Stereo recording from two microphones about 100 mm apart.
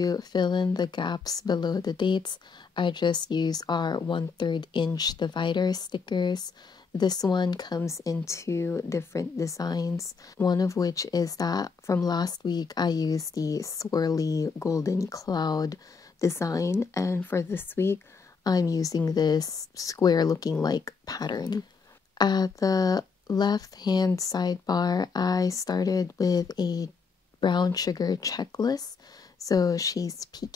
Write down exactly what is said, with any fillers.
To fill in the gaps below the dates, I just use our one third inch divider stickers. This one comes in two different designs, one of which is that from last week I used the swirly golden cloud design, and for this week I'm using this square looking like pattern. At the left hand sidebar, I started with a brown sugar checklist. So she's peeking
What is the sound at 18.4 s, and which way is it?
Speech, 35° left (ahead or behind).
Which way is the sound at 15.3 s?
45° left (ahead or behind).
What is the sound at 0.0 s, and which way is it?
Speech, 40° left (ahead or behind).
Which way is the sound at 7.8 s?
30° left (ahead or behind).